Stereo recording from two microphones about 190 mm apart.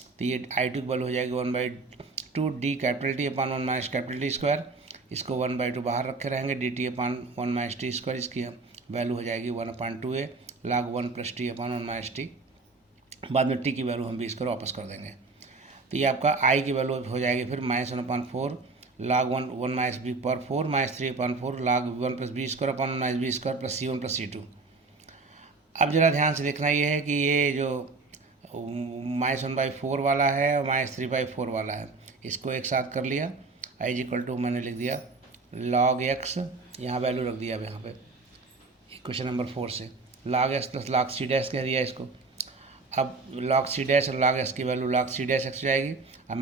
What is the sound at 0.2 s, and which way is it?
A man's voice, 35° right (ahead or behind).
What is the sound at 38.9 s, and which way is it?
Speech, 30° right (ahead or behind).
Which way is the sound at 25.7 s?
40° right (ahead or behind).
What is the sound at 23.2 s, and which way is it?
Speech, 35° right (ahead or behind).